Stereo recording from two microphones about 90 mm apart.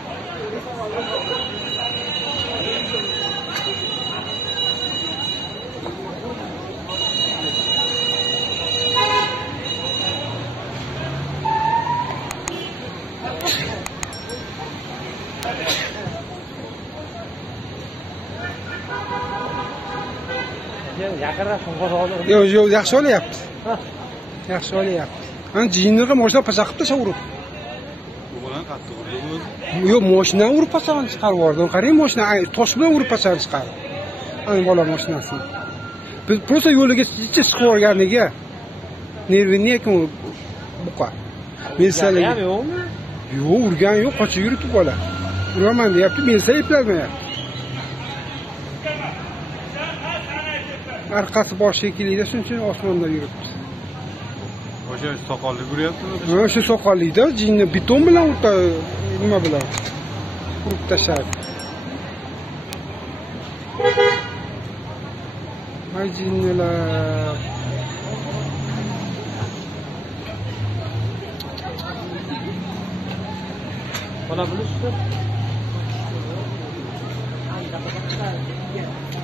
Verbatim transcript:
Yo'q, yo'q, yaxshi olyapti. Yaxshi olyapti. Ana jinniga moshina pasa qilib tasha urib. Bu bilan qattiq urdi o'zi. Yo'q, moshina urib pasani chiqarib yubordim. Qarang, moshina tosh bilan urib pasani chiqardi. Ana bola mashinasini. Biz просто yo'liga chiqib yuborganiga nervini ekan buqa. Mensalik. Yo'qmi? Yo'q, urgan yo'q, qochib yuribdi bola. Uraman deyapti, mensa eplolmayapti. Arkasi bosh shekilida shuncha osmonda yuribdi. O'sha soqolli ko'ryapsizmi? O'sha soqollida jinni beton bilan urta nima bilan urib tashladi. Ay jinnilar. Mana bilishdi.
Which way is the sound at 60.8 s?
20° left (ahead or behind).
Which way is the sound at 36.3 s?
20° left (ahead or behind).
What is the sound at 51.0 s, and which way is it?
Speech, 15° left (ahead or behind).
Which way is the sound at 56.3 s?
15° left (ahead or behind).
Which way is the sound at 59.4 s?
Centre (ahead or behind).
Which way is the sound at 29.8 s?
15° left (ahead or behind).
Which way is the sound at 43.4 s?
20° left (ahead or behind).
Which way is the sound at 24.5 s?
15° left (ahead or behind).